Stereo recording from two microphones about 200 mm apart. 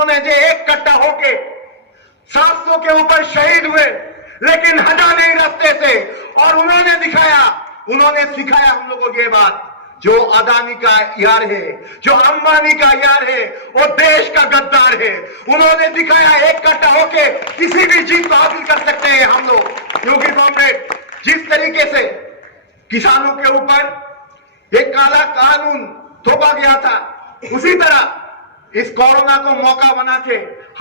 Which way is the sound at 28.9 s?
65° left (ahead or behind).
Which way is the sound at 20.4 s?
65° left (ahead or behind).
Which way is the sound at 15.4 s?
60° left (ahead or behind).